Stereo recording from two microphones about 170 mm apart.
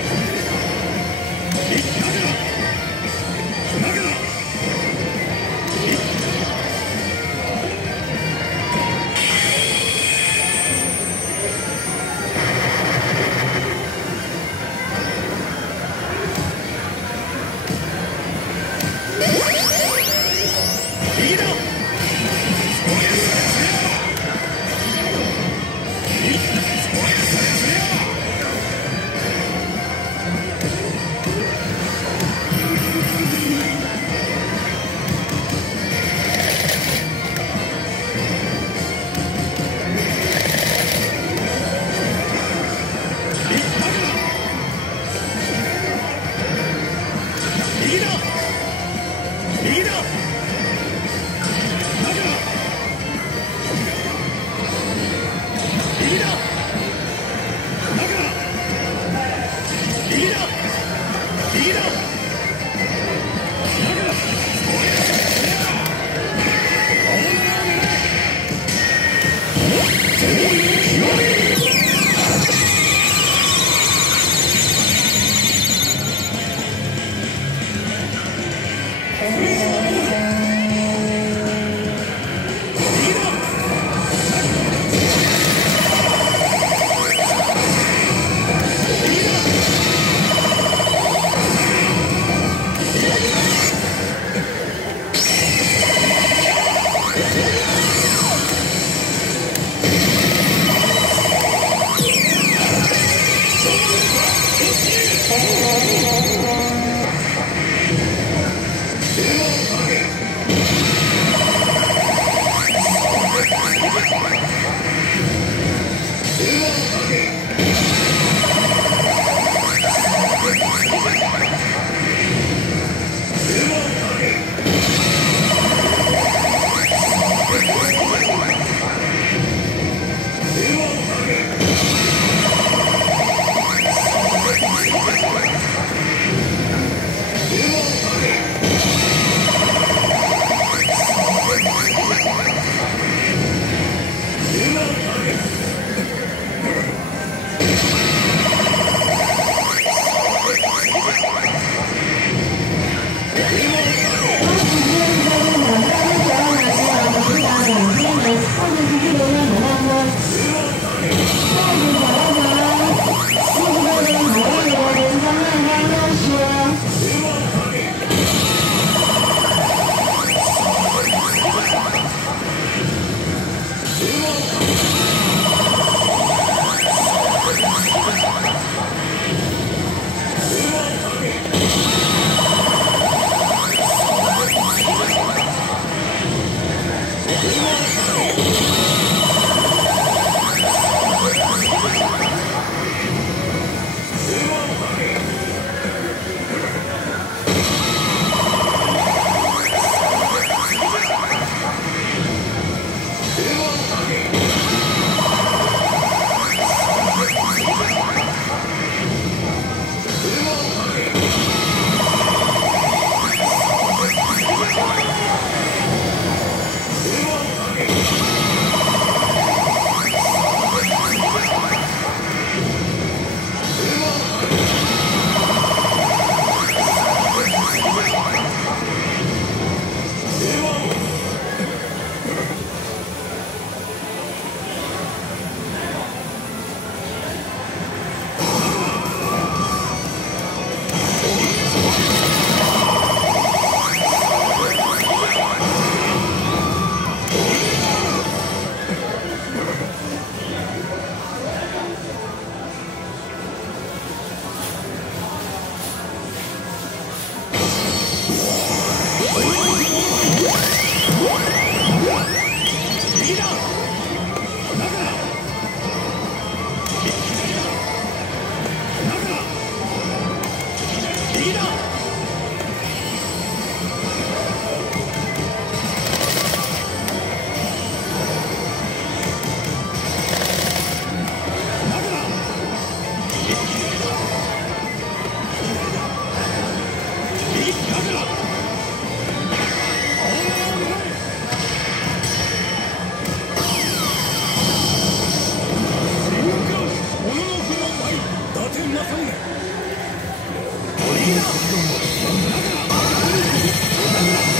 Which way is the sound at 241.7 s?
30° left (ahead or behind).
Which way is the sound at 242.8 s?
30° left (ahead or behind).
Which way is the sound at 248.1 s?
30° left (ahead or behind).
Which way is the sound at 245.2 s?
10° left (ahead or behind).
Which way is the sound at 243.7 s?
30° left (ahead or behind).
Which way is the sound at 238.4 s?
30° left (ahead or behind).